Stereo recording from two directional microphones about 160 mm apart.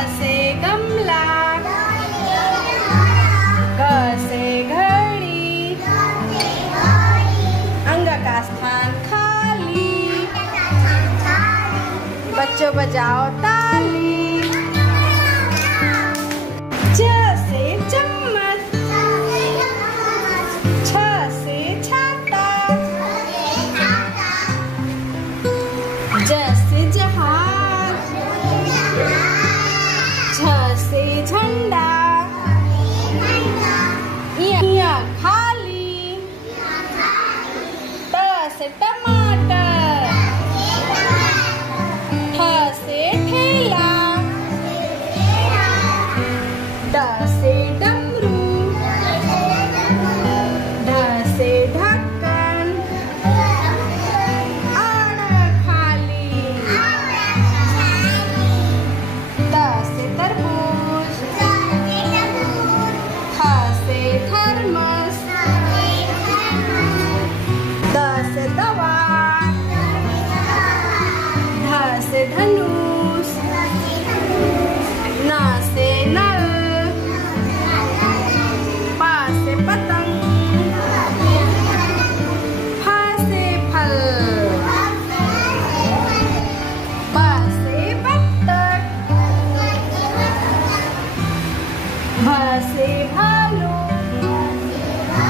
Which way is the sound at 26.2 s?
10° right (ahead or behind).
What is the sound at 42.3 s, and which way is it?
Music, 30° right (ahead or behind).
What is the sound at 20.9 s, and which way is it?
Music, 25° right (ahead or behind).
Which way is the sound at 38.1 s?
25° right (ahead or behind).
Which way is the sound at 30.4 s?
20° right (ahead or behind).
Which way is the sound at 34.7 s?
10° right (ahead or behind).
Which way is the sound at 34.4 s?
25° right (ahead or behind).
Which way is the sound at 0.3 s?
10° right (ahead or behind).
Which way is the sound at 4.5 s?
10° right (ahead or behind).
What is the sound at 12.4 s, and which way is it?
Music, 5° right (ahead or behind).